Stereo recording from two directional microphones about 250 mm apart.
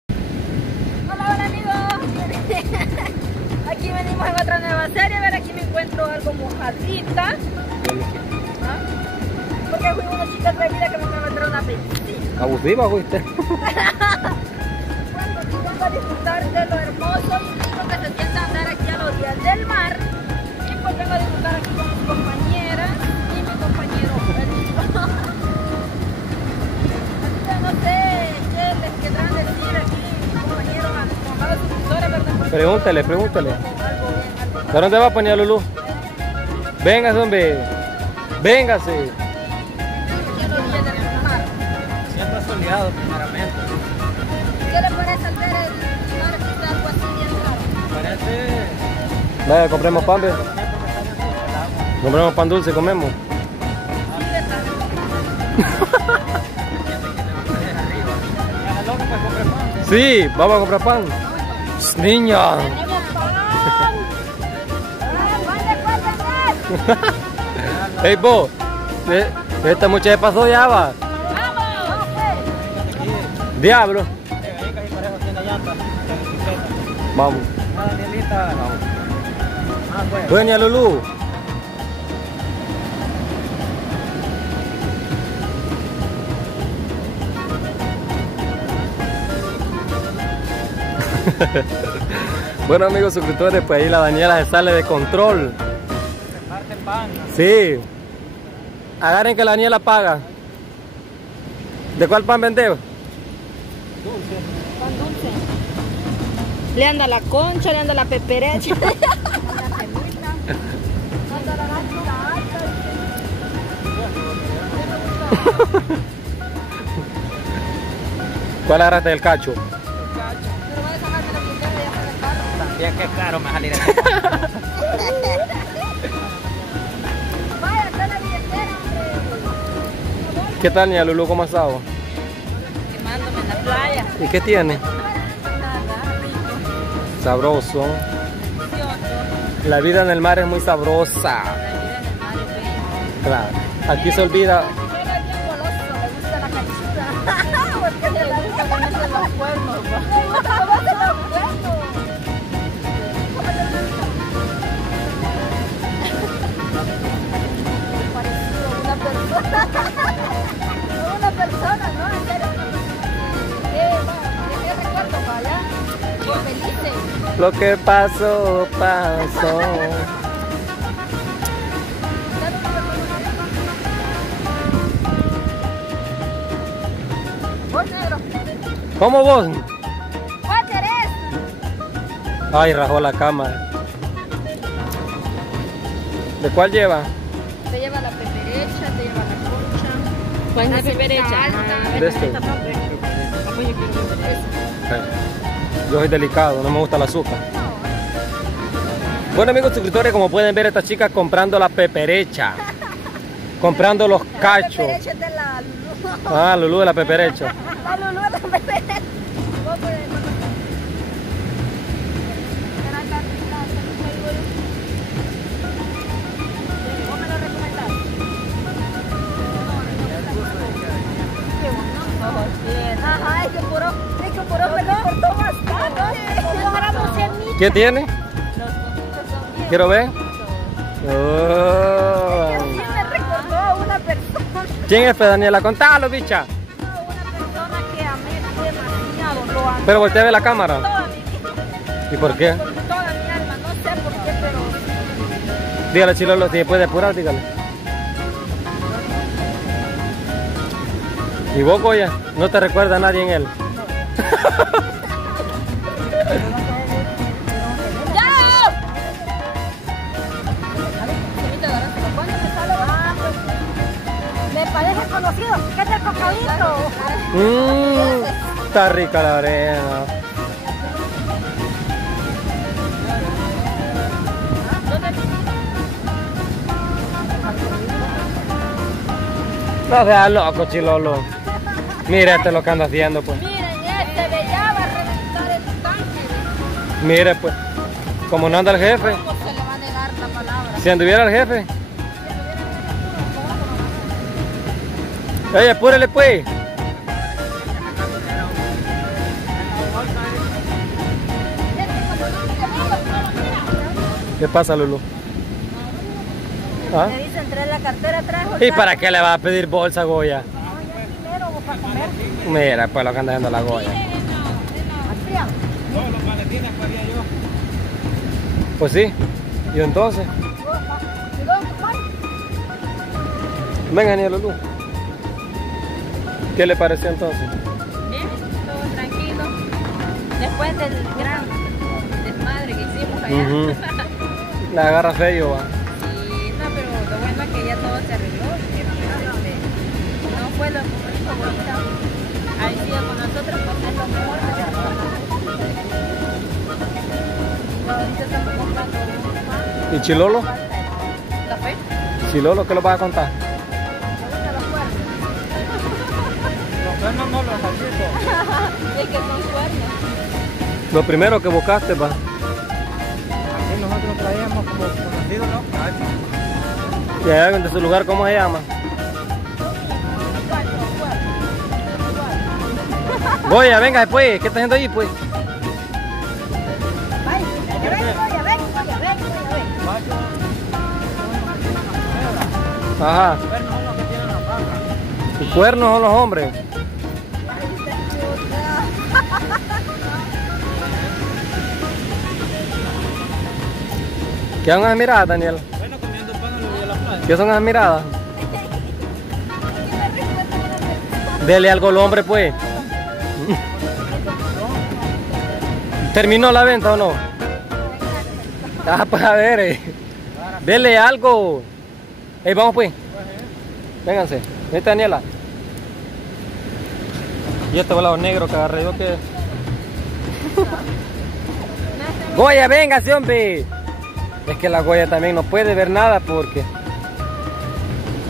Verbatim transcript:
Hola, hola amigos. Aquí venimos en otra nueva serie. A ver, aquí me encuentro algo mojadita. ¿Ah? Porque fui una chica atrevida que me fue a meter una piscina. Abusiva fuiste. Bueno, vamos a disfrutar de lo hermoso y rico que se siente andar aquí a los días del mar. Y pues vengo a disfrutar aquí con mis compañeras y mi compañero Felipe. Así que no sé qué les querrán decir aquí mis compañeros a nuestros amados suscriptores, ¿verdad? Pregúntale, pregúntale. ¿Pero dónde va a poner Lulú? Véngase, hombre. Véngase. Siempre soleado, primeramente. ¿Qué le parece al ver el mar que está algo así bien raro? Parece... Vaya, compremos pan, ¿ves? Compremos pan dulce, comemos. Sí, está bien. Sí, vamos a comprar pan. Niña. Ey, vos, esta muchacha pasó ya, va. Diablo. Vamos. Doña Lulú. Bueno, amigos suscriptores, pues ahí la Daniela se sale de control. Reparte pan. Sí. Agarren que la Daniela paga. ¿De cuál pan vendeo? Dulce. Pan dulce. Le anda la concha, le anda la peperecha. Le anda la semita. Anda la gacha alta. ¿Cuál agarraste del cacho? Ya que es caro me salir aquí. Vaya, está la billetera, hombre. ¿Qué tal, niña Lulú? ¿Cómo has estado? Quemándome en la playa. ¿Y qué tiene? Nada, rico. Sabroso. Delicioso. La vida en el mar es muy sabrosa. La vida en el mar es bella. Claro. Aquí sí, se olvida. Yo era bien goloso, me gusta la cachuda. Porque le gusta comerse los cuernos. Me gusta comerse los cuernos. Una persona, ¿no? En serio, ¿qué, ¿qué recuerdo para allá? Por felices. Lo que pasó, pasó. ¿Vos, negro? ¿Cómo vos? ¿Cuál querés? Ay, rajó la cama. ¿De cuál lleva? Te lleva la peperecha, te lleva la concha. ¿Cuál es la peperecha? Ah, de este. Yo soy delicado, no me gusta el azúcar. Bueno, amigos suscriptores, como pueden ver, esta chica comprando la peperecha. Comprando los cachos. La peperecha es de la Lulú. Ah, Lulú de la peperecha. La Lulú de la peperecha. Ajá, es que puro, es que puro me lo cortó bastante. ¿Qué tiene? Quiero ver. Oh. Es que sí me recordó a una persona. ¿Quién es, Daniela? Contalo, bicha. No, una persona que amé demasiado. Lo amé. Pero voltea a ver la cámara. Toda mi vida. ¿Y por qué? Con toda mi alma. No sé por qué, pero... Dígale, Chilolo, si puede apurar, dígale. ¿Y vos, Goya? ¿No te recuerda a nadie en él? ¿Le parece conocido? ¿Qué es el cocadito? Mmm, está rica la arena. No seas loco, Chilolo. Mira este lo que anda haciendo, pues. Miren, este de allá va a reventar el tanque. Mire, pues. Como no anda el jefe. ¿Cómo se le va a negar la palabra? Si anduviera el jefe. Oye, apúrele, pues. ¿Qué pasa, Lulu? ¿Ah? Me dicen, trae la cartera atrás. ¿Y para qué le va a pedir bolsa, Goya? Mira, pues lo que anda haciendo la Goya. Los maletines paría yo. Pues sí. ¿Y entonces? Venga, ni Lulu. ¿Qué le pareció entonces? Bien, todo tranquilo. Después del gran desmadre que hicimos allá. Uh-huh. La agarra feo, va. Sí, no, pero lo bueno es que ya todo se arregló. Que, este, no fue lo único bonito. Ahí sigue con nosotros, pues es lo mejor. Ahorita estamos comprando un pan. ¿Y Chilolo? ¿Café? ¿Chilolo qué lo vas a contar? No, no, no, los salchitos. Es que son cuernos. Lo primero que buscaste, va. Aquí nosotros traíamos como conocido, ¿no? ¿Y allá en su lugar cómo se llama? Goya, venga pues, ¿qué está haciendo ahí, pues? Ven, Goya, ven, Goya, ven, Goya, ven. Ajá. Los cuernos son los que tienen las vacas. ¿Los cuernos son los hombres? ¿Qué son esas miradas, Daniel? Bueno, comiendo pan en la playa. ¿Qué son esas miradas? Dele algo al hombre, pues. ¿Terminó la venta o no? Ah, pues a ver. Eh. Dele algo. Hey, vamos pues. Vénganse. Vete, Daniela. Y este volado negro que agarré yo que... Goya, véngase, hombre. Es que la Goya también no puede ver nada porque...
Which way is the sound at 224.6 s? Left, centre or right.
Centre.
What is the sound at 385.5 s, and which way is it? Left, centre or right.
Speech, centre.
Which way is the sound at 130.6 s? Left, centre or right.
Centre.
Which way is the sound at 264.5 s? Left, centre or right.
Centre.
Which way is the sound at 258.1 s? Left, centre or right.
Centre.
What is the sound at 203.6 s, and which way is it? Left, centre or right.
Speech, centre.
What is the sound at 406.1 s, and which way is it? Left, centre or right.
Speech, centre.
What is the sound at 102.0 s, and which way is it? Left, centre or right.
Speech, centre.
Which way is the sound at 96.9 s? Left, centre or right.
Centre.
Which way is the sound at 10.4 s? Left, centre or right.
Centre.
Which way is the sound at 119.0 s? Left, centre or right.
Centre.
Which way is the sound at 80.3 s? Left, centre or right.
Centre.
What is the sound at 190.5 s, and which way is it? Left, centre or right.
Speech, left.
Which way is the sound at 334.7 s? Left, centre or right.
Centre.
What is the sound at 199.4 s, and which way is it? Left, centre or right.
Speech, centre.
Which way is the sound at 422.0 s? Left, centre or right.
Centre.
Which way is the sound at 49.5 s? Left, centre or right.
Centre.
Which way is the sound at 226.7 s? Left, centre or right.
Centre.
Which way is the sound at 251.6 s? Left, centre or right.
Centre.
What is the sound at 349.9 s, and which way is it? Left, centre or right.
Speech, centre.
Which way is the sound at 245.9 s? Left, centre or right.
Centre.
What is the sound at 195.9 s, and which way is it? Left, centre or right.
Speech, centre.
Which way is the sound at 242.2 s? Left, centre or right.
Centre.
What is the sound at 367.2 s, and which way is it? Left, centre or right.
Speech, centre.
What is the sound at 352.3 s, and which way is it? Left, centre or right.
Speech, centre.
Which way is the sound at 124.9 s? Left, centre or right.
Centre.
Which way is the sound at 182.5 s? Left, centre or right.
Centre.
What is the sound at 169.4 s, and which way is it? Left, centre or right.
Speech, centre.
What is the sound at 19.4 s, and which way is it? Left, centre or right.
Music, centre.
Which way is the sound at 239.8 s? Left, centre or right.
Centre.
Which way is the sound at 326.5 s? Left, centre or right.
Centre.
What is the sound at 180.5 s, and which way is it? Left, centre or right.
Music, centre.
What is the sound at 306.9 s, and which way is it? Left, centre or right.
Speech, centre.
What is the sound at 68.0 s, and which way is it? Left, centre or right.
Speech, centre.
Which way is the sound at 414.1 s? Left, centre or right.
Centre.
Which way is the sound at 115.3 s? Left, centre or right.
Centre.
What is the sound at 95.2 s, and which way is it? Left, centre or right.
Speech, centre.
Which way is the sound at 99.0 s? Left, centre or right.
Centre.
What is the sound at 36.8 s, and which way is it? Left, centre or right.
Speech, centre.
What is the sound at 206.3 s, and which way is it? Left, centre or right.
Speech, centre.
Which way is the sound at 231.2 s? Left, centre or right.
Centre.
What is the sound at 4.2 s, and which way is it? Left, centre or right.
Music, centre.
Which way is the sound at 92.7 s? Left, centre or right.
Centre.